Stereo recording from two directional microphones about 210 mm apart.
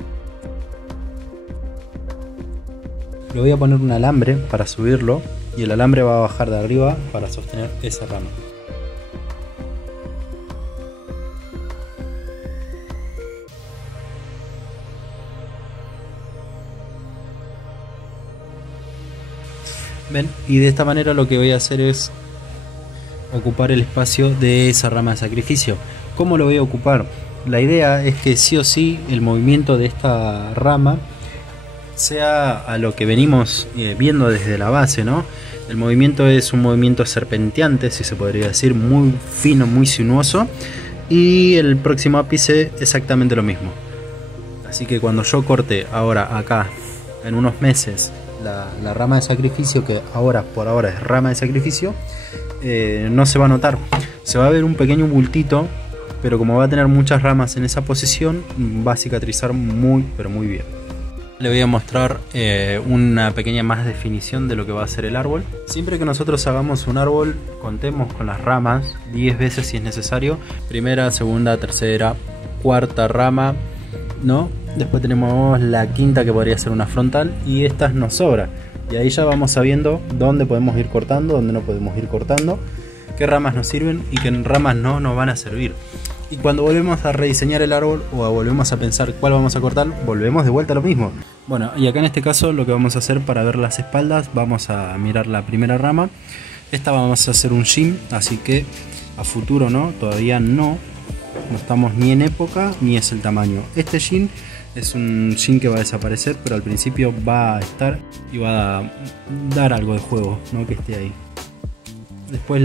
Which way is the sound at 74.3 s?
20° left (ahead or behind).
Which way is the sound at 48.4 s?
15° left (ahead or behind).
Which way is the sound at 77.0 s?
10° left (ahead or behind).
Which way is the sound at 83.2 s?
Centre (ahead or behind).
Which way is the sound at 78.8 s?
15° left (ahead or behind).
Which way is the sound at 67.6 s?
5° left (ahead or behind).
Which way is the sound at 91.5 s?
25° right (ahead or behind).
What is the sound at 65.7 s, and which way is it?
Speech, 20° left (ahead or behind).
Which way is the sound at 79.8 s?
10° right (ahead or behind).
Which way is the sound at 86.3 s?
10° left (ahead or behind).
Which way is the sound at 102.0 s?
35° right (ahead or behind).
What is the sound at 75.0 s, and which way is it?
Speech, centre (ahead or behind).